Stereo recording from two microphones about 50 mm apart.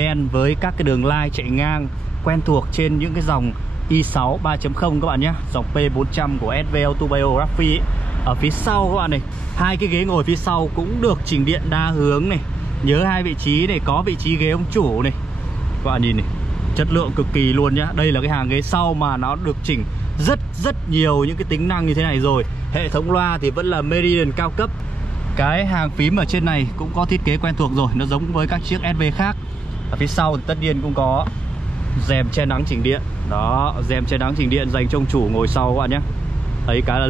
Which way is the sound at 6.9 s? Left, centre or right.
Left.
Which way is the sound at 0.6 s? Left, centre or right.
Left.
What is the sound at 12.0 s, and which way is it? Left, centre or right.
Speech, left.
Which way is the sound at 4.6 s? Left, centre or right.
Left.